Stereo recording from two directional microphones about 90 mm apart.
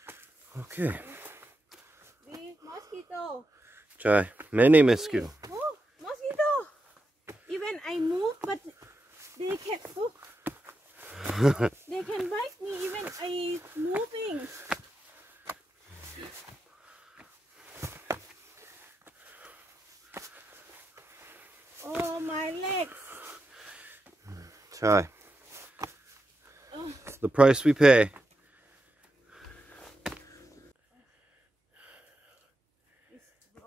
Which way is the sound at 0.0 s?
25° right (ahead or behind).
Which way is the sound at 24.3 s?
40° right (ahead or behind).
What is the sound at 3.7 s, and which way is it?
Speech, 15° right (ahead or behind).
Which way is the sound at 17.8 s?
30° right (ahead or behind).